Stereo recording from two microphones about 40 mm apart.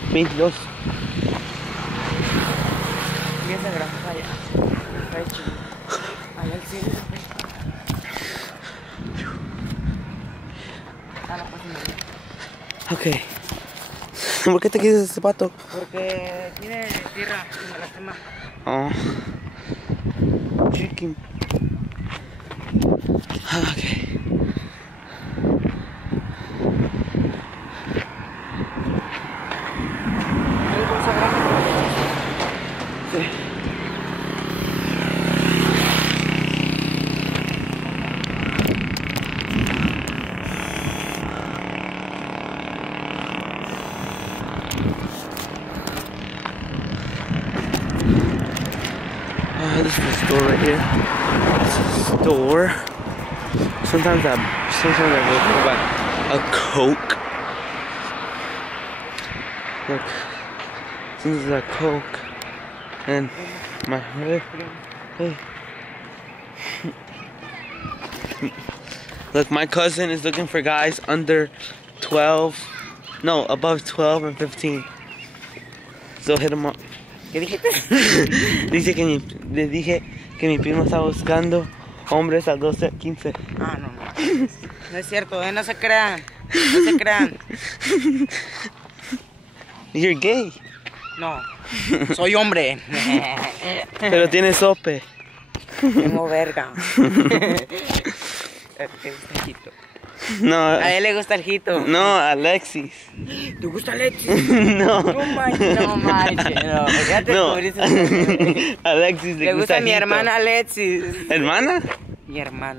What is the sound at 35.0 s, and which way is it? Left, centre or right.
Vehicle, right.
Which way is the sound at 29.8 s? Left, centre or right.
Right.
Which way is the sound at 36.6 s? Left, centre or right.
Left.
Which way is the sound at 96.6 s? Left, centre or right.
Centre.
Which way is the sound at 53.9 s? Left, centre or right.
Left.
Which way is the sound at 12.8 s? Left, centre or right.
Left.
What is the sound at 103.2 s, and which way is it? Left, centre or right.
Speech, right.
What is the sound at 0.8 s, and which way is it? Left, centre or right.
Vehicle, left.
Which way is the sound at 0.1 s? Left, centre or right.
Centre.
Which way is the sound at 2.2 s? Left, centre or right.
Right.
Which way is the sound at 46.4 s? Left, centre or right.
Left.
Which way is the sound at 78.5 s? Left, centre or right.
Right.